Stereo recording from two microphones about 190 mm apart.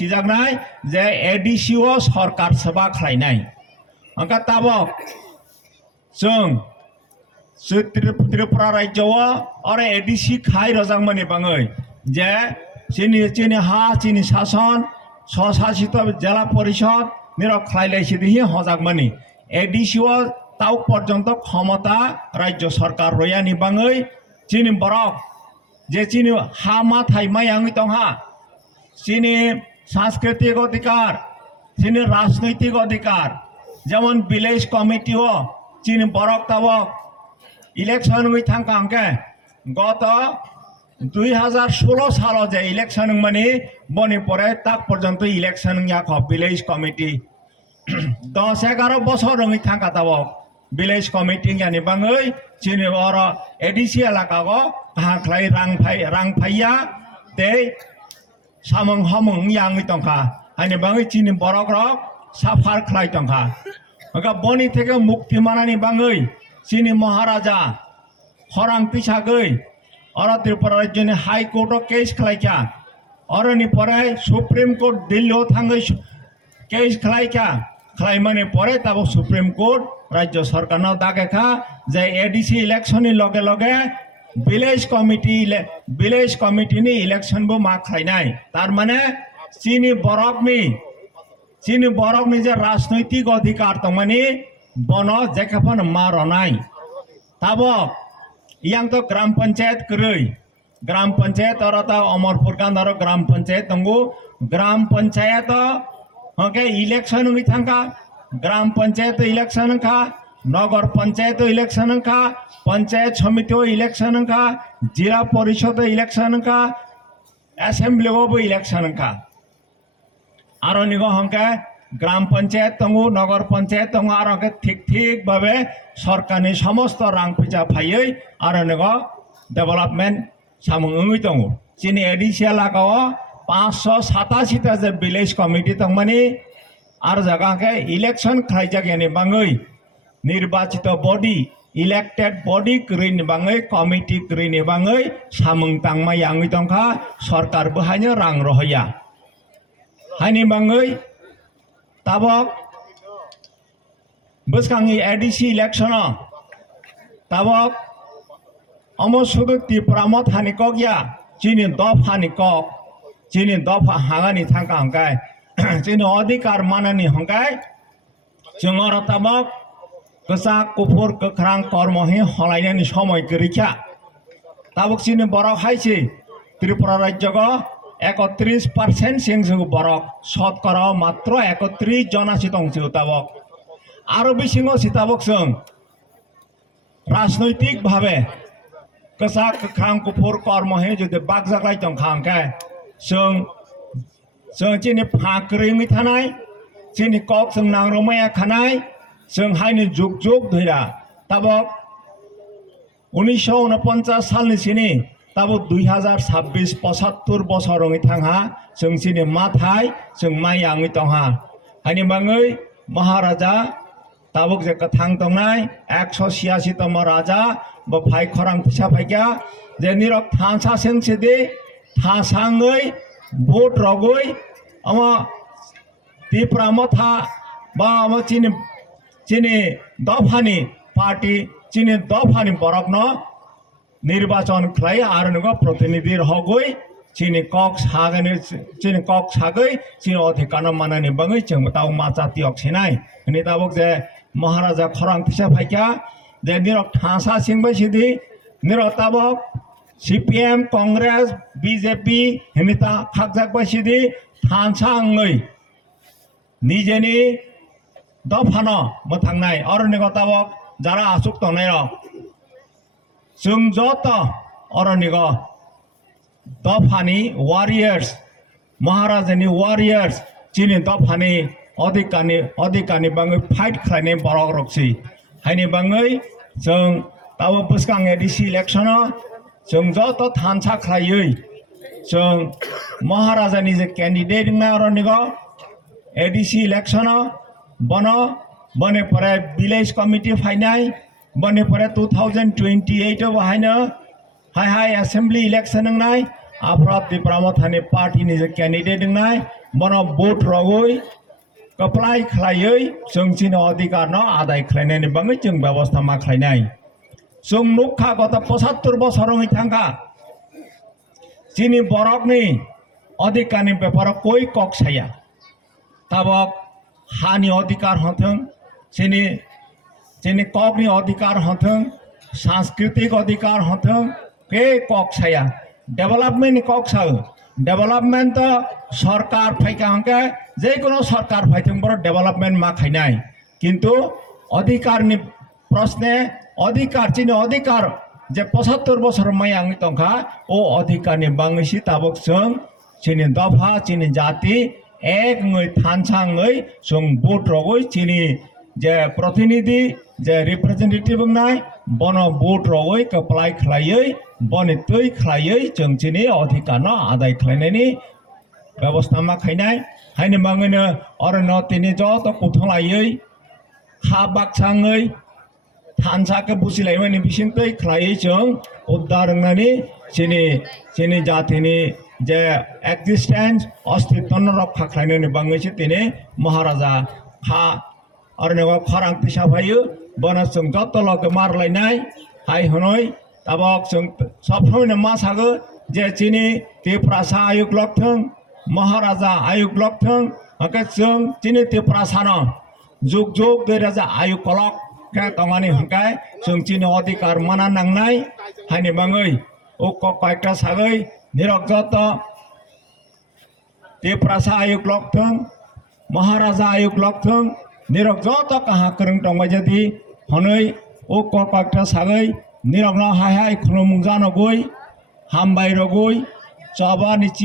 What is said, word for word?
जागनाय जे एडिसिअ सरकार सेवा खालायनाय अंका ताबक जों त्रिपुरा राज्योआव और एडिसि खाय रजांमानि बाङै जे चीनी चीनी हा चीनी शासन स्वशासित जिला परिषद निरक खालायलायसिदिहि हजागमानि एडिसिअ ताव पर्यन्त क्षमता राज्य सरकार रयानि बाङै चीनी बरक जे चीनी हा मा थाइमाय आंगै दंहा चीनी सांस्कृतिक अधिकार चीनी राजनैतिक अधिकार जेमन विलेज कमिटी हो चीनी बरक ताबक इलेक्शन हुई थांका अंके गत दुई हजार षोलो साल जे इलेक्शन मानी बनी पड़े तक पर्यंत इलेक्शन यहाँ विलेज कमिटी दस एगारो बছर हुई थांका ताबक विलेज कमिटी यानी बाङै चीनी और एडिसि एलाका को हाखलाई रां फाइ रां फाइया ते सामंग हमंग यांगै तंखा हानि बाङै चीनी बरक रक साफार खलाय तंखा अंका बनी थेके मुक्ति मानानि बाङै चीनी महाराजा खरां पिसागै और त्रिपुरा राज्य हाईकोर्ट केस खालायखा और परे सुप्रीम कोर्ट दिल्ली थांगै केस खालायखा खालायमानि परे तब सुप्रीम कोर्ट राज्य सरकार दागेखा जे एडिसि इलेक्शन लगे लगे विलेज कमिटी विलेज कमिटी नि इलेक्शन बो मा खालायनाय तार माने चीनी बरकनि चीनी बरकनि जे राजनैतिक अधिकार तंमानि बन जेखाफान मारनाय तब yang तो ग्राम पंचायत करै ग्राम पंचायत और अमरपुर गांधार ग्राम पंचायत दंगो ग्राम पंचायत ओके इलेक्शन हुई थांका ग्राम पंचायत इलेक्शन का नगर पंचायत इलेक्शन का पंचायत समिति इलेक्शन का जिला परिषद इलेक्शन का असेंबली इलेक्शन का और निगो हंके ग्राम पंचायत दंगो नगर पंचायत दंगो और ठीक ठीक भावे सरकारनि समस्त रां फैसा फायै और निगो डेवलपमेंट सामुङै दंगो चीनी एडिसि एलाकायाव पाँचशो सतासीटा जे विलेज कमिटी दंमानि और जगह इलेक्शन खालायजागैनि बाङै निर्वाचित बडी इलेक्टेड बडी करिनि बाङै कमिटी करिनि बाङै सामुं तांमा यांगै दंखा सरकार बहायनो रां रहैया हानि बाङै ताबक बसखांनि एडिसि इलेक्शन ताबक अमसुदु त्रिपुराम थानिकक या चीनी दफानिकक चीनी दफा हांगानि थांका हंकाय चीनी अधिकार मानानि हंकाय जोंर ताबक गोसा कुफुर गोख्रां कर्महि हलायनायनि समय गैखा ताबक चीनी बरक हायसि त्रिपुरा राज्यको एकत्रिश पार्सेंट सिंह बरक शतकरा मात्र एकत्रिश जनासी दंसो ताबक और बिसिङाव सिताबक जों राजनैतिक भावे गोसा गोख्रां कुफुर कर्महि जुदि बागजाग्लाय दंखांखाय जों जों चीनी फाख्रैङै थानाय चीनी कक जों नांरमाया खानाय जों हायनि जुग जुग धैरा ताबक उन्नीस सौ उनपंचाश सालनि सिनि तब दुई हजार छब्बीस पचहत्तर बছर थांहा जों चीनी मा थाय जों मा यांगै दंहा हायनि बाङै महाराजा ताबक जे गोथां दंनाय एकश' छियासीतम राजा भाई खरां फिसा फाइका जे निरक थांसा सेंसिदि थासाङै भोट रगै अमा তীব্রামথা বা চিনি চিনি দফानि पार्टी चिनी दफानि बरकनो निर्वाचन खलाई आरनगो प्रतिनिधि रहगoi चिनी कक सागनि चिनी कक सागै चिनी अधिकार माननि बङै जों ताव माचाति अक्सिनाय नि ताबक जे महाराजा खरां फिसा फाइका जे निरक थासा सिंबै सिदि निरक ताबक सीपीएम कांग्रेस बीजेपी हिनिता खाकजाक बासिदि थानसाङै निजेनि दफानो मोथांनाय अरनिगो ताबक যারা আসুক তনের जों যত অরনিগো দফানি ওয়ারিয়ার্स महाराजानि वारियार्स चिनी दफानि अधिकारनि अधिकारनि बाङै फाइट खालामनाय बरक रक्सि हायनि बाङै जों दाबो बुसखां एडिसि इलेक्शनाव जों जत थानसा खालायै जों महाराजानि जे कैंडिडेट ना अरनिगो एडिसि इलेक्शनाव बनो बने परे विलेज कमिटी फाइनाय बने परे टू थाउजेंड ट्वेंटी एट बाहायनो हाय हाय असेंबली इलेक्शन नाय आफ्रा তীব্রামথাनि पार्टी नि जे कैंडिडेट नाय बनो वोट रगै कप्लाय खालायै जों चिनो अधिकार न आदाय खालायनायनि बाङै जों व्यवस्था मा खालायनाय जों नुखा गत पचहत्तर बछरनि थांखा चिनी बरकनि अधिकारनि बेपाराव कोई कक्साया ताबक हानि अधिकार हथों चिनी चिनी ककनि अधिकार हथों सांस्कृतिक अधिकार हथों के कक्साया डेवलपमेंट कक्सा डेवलपमेंट तो सरकार फाइका हंके जेकुनो सरकार फाइथों बर डेवलपमेंट मा खायनाय किन्तु अधिकारनि प्रश्ने अधिकार चिनी अधिकार जे पचहत्तर बछर मायांग तंखा ओ अधिकारनि बाङैसि ताबक जों चिनी दफा चिनी जाति एक ngै थानसाङै जों वोट रगै चिनी जे प्रतिनिधि जे रिप्रेजेंटेटिव नाय बनो वोट रगै कप्लाय खालायै बने तै खालायै जों चिनी अधिकार न आदाय खालायनायनि व्यवस्था मा खायनाय हायनि बाङैनो अरन तिनि जत कुथलायै खा बाक्साङै थानसाके बुसिलायमानि बिसिं तै खालायै जों उद्धारनानि चिनी चिनी जातिनि जे एक्जिस्टेंस अस्तित्व रक्षा खालायनायनि बाङैसो दिनै महाराजा खा अरनगो खरां फिसा फायो बना जों जत लगे मारलायनाय हाय हनै ताबक जों सबसमयनो मा सागो जे चिनी তীব্রাসা आयोग लकथों महाराजा आयोग लकथों हके जों चिनी তীব্রাসাनो जुग जुग गैराजा आयोग कलक का तंगानि हंकाय जों चिनी अधिकार माना नांनाय हायनि बाङै ओ कयटा सागै निरक जत তীব্রাসা आयोग लकथों महाराजा आयोग लकथों निरक जत कहा करं दंबाय जदि हनै ओ कयटा सागै निरक न हाय हाय खुलुम जानो गय हामबाय रगय चाबा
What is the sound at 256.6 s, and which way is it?
A man's voice, 40° right (ahead or behind).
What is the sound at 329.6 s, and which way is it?
A man's voice, 40° right (ahead or behind).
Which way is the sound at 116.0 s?
40° right (ahead or behind).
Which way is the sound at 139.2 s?
40° right (ahead or behind).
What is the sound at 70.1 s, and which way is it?
A man's voice, 40° right (ahead or behind).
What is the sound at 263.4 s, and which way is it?
A man's voice, 40° right (ahead or behind).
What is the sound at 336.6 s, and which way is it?
A man's voice, 40° right (ahead or behind).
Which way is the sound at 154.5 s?
40° right (ahead or behind).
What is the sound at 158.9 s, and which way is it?
A man's voice, 40° right (ahead or behind).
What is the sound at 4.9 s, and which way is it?
Speech, 40° left (ahead or behind).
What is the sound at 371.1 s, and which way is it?
A man's voice, 40° right (ahead or behind).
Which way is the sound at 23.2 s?
45° right (ahead or behind).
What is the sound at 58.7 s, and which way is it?
A man's voice, 35° right (ahead or behind).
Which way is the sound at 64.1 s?
35° right (ahead or behind).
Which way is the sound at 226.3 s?
40° right (ahead or behind).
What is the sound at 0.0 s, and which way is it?
A man's voice, 35° right (ahead or behind).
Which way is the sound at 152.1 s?
40° right (ahead or behind).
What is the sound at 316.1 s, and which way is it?
A man's voice, 45° right (ahead or behind).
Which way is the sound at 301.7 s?
40° right (ahead or behind).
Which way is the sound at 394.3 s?
40° right (ahead or behind).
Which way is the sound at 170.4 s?
40° right (ahead or behind).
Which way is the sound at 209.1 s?
40° right (ahead or behind).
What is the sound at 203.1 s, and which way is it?
A man's voice, 40° right (ahead or behind).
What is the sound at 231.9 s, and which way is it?
A man's voice, 40° right (ahead or behind).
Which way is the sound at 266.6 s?
40° right (ahead or behind).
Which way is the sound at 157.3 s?
40° right (ahead or behind).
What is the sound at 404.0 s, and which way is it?
A man's voice, 40° right (ahead or behind).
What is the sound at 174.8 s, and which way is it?
A man's voice, 40° right (ahead or behind).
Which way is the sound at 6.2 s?
45° right (ahead or behind).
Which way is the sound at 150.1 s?
35° right (ahead or behind).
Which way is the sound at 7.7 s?
45° right (ahead or behind).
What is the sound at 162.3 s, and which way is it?
A man's voice, 40° right (ahead or behind).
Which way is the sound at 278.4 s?
40° right (ahead or behind).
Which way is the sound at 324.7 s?
40° right (ahead or behind).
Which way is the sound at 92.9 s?
35° right (ahead or behind).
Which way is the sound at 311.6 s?
40° right (ahead or behind).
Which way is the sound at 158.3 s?
30° right (ahead or behind).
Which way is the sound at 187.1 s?
40° right (ahead or behind).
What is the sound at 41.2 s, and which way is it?
A man's voice, 40° right (ahead or behind).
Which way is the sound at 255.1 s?
40° right (ahead or behind).